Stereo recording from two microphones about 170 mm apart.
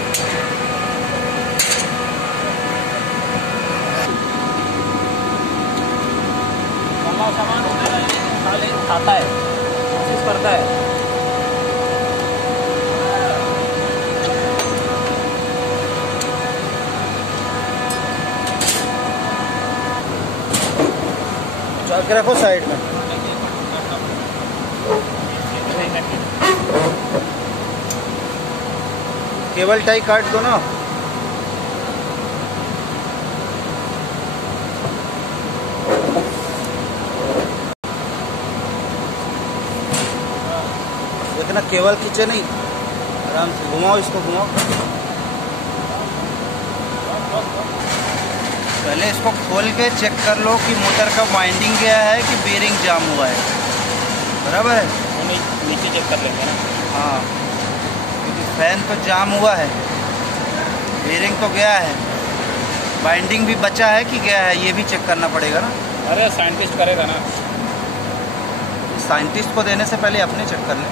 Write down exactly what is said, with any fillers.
सामान होता है, खाता है, कोशिश करता है। चल रखो साइड में। केबल टाई काट दो ना। देखना केबल खींचे नहीं, आराम से घुमाओ इसको, घुमाओ। पहले इसको खोल के चेक कर लो कि मोटर का वाइंडिंग गया है कि बेरिंग जाम हुआ है, बराबर है। नीचे चेक कर लेंगे ना। हाँ, क्योंकि फैन तो जाम हुआ है, बेरिंग तो गया है, वाइंडिंग भी बचा है कि गया है, ये भी चेक करना पड़ेगा ना। अरे साइंटिस्ट करेगा ना, साइंटिस्ट को देने से पहले अपने चेक कर लें।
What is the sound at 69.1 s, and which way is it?
Speech, 5° left (ahead or behind).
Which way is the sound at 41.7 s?
15° right (ahead or behind).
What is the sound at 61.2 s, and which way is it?
Speech, centre (ahead or behind).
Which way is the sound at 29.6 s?
5° right (ahead or behind).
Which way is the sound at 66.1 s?
40° right (ahead or behind).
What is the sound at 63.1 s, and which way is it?
Speech, centre (ahead or behind).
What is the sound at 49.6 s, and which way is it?
Speech, centre (ahead or behind).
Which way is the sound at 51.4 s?
Centre (ahead or behind).